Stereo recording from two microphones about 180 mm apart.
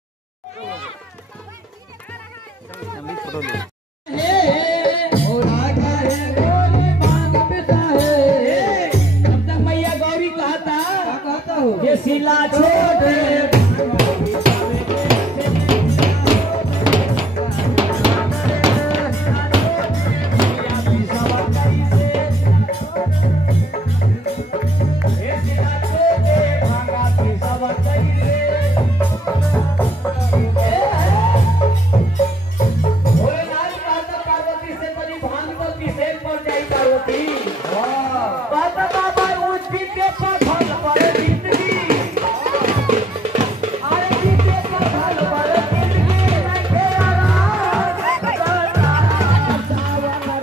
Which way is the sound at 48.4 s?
15° right (ahead or behind).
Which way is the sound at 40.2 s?
50° right (ahead or behind).